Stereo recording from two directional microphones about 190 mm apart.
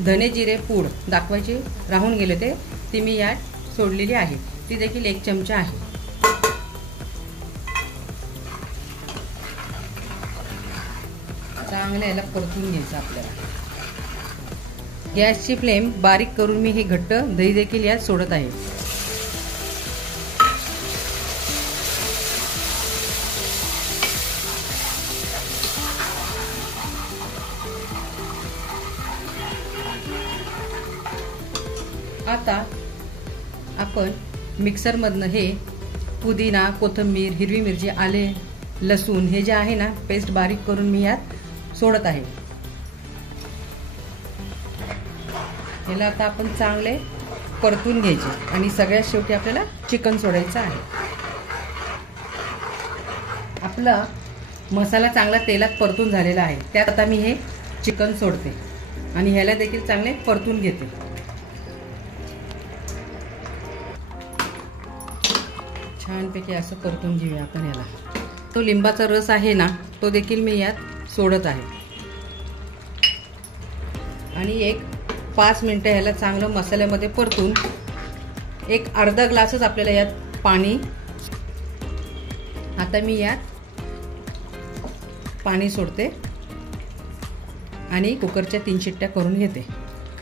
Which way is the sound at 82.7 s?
50° right (ahead or behind).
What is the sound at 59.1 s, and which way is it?
A woman's voice, 50° right (ahead or behind).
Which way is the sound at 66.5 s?
50° right (ahead or behind).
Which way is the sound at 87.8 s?
50° right (ahead or behind).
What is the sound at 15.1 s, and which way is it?
A woman's voice, 50° right (ahead or behind).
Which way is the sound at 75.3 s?
45° right (ahead or behind).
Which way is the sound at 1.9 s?
55° right (ahead or behind).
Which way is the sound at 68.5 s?
45° right (ahead or behind).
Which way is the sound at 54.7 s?
45° right (ahead or behind).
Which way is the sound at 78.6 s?
50° right (ahead or behind).